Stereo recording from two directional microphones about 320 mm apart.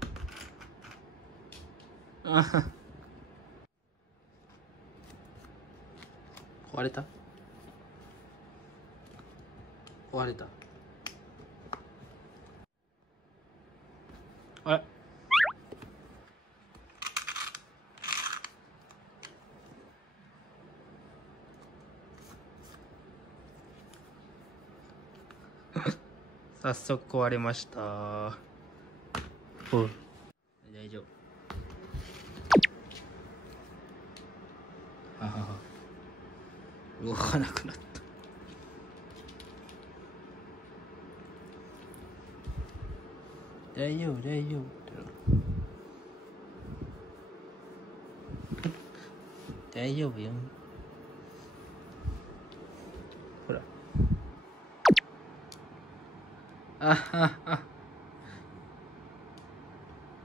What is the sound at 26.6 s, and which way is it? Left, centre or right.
Speech, centre.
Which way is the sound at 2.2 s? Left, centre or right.
Centre.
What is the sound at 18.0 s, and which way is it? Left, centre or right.
Crunch, left.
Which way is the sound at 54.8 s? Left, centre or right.
Centre.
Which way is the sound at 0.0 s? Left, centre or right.
Centre.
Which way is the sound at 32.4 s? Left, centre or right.
Centre.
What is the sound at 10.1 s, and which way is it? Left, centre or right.
Speech, centre.